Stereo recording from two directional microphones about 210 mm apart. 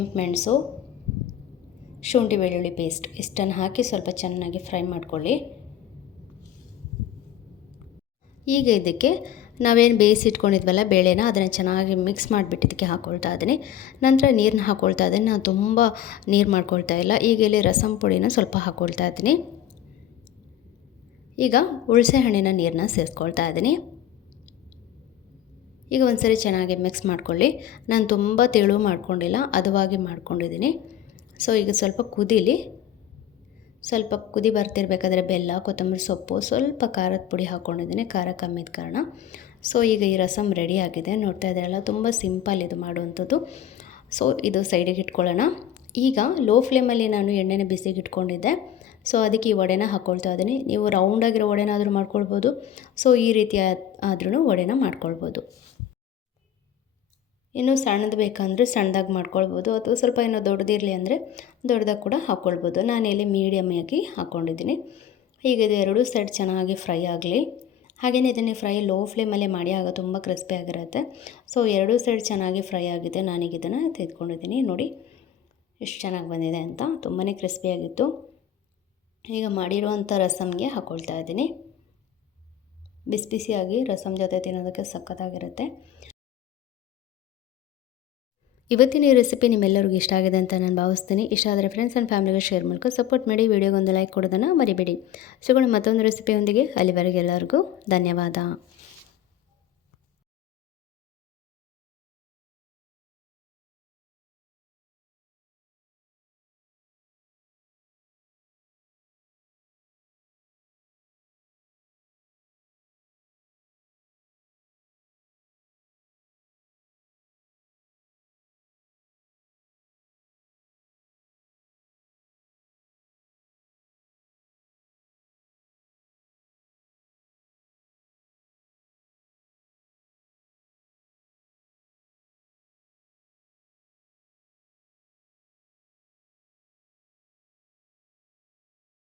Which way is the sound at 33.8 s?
35° left (ahead or behind).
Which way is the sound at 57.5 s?
35° left (ahead or behind).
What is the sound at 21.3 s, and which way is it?
A woman's voice, 40° left (ahead or behind).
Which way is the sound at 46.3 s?
35° left (ahead or behind).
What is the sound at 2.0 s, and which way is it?
A woman's voice, 30° left (ahead or behind).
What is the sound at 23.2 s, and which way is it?
Speech, 45° left (ahead or behind).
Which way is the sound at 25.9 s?
40° left (ahead or behind).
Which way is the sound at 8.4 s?
40° left (ahead or behind).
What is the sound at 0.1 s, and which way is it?
A woman's voice, 30° left (ahead or behind).